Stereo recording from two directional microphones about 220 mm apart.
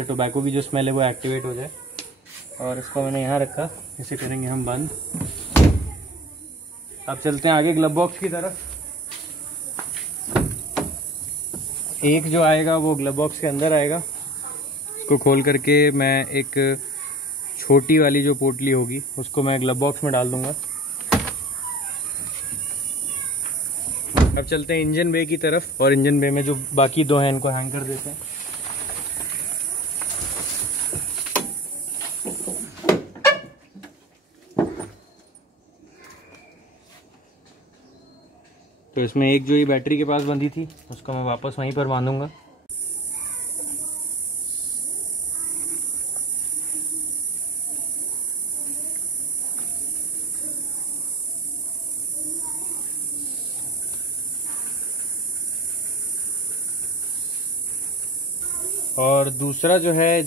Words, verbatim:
Tobacco की जो smell है वो एक्टिवेट हो जाए। और इसको मैंने यहाँ रखा, इसे करेंगे हम बंद। अब चलते हैं आगे ग्लव बॉक्स की तरफ। एक जो आएगा वो ग्लव बॉक्स के अंदर आएगा। इसको खोल करके मैं एक छोटी वाली जो पोटली होगी उसको मैं ग्लव बॉक्स में डाल दूंगा। अब चलते हैं इंजन बे की तरफ, और इंजन बे में जो बाकी दो हैं इनको हैंग कर देते हैं। तो इसमें एक जो ये बैटरी के पास बंधी थी उसको मैं वापस वहीं पर बांधूंगा। और दूसरा जो है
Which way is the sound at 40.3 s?
25° left (ahead or behind).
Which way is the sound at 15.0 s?
40° left (ahead or behind).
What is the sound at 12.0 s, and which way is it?
Speech, 35° left (ahead or behind).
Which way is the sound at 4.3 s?
35° right (ahead or behind).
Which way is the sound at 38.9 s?
40° left (ahead or behind).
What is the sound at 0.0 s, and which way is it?
A man's voice, 25° right (ahead or behind).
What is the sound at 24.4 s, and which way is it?
A man's voice, 45° left (ahead or behind).